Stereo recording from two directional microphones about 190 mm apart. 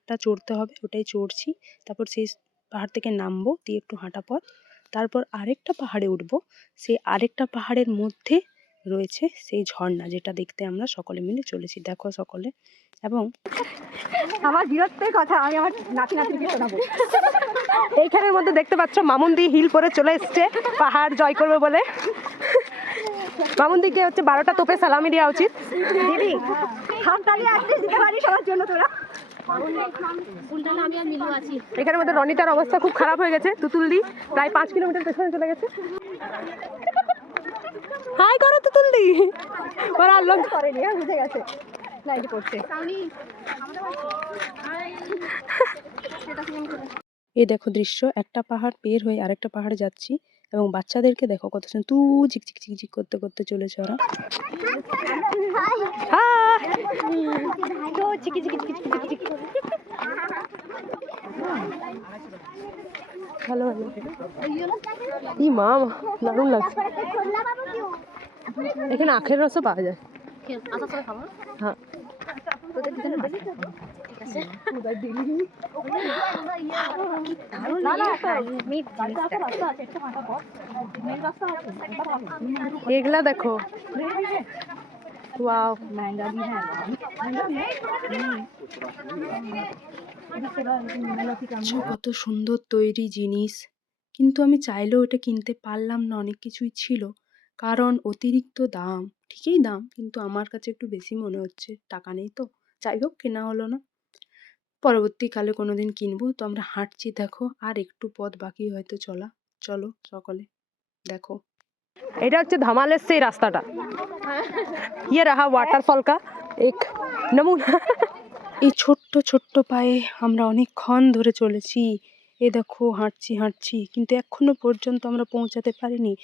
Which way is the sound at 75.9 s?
Centre (ahead or behind).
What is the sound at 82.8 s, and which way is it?
Speech, 15° right (ahead or behind).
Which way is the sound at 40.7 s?
15° left (ahead or behind).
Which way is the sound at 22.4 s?
15° right (ahead or behind).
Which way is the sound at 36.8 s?
10° left (ahead or behind).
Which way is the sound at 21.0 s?
10° right (ahead or behind).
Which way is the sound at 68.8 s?
30° right (ahead or behind).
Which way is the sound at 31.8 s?
5° right (ahead or behind).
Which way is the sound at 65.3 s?
20° right (ahead or behind).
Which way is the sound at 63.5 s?
20° right (ahead or behind).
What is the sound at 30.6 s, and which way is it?
A woman's voice, 30° right (ahead or behind).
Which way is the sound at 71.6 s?
20° right (ahead or behind).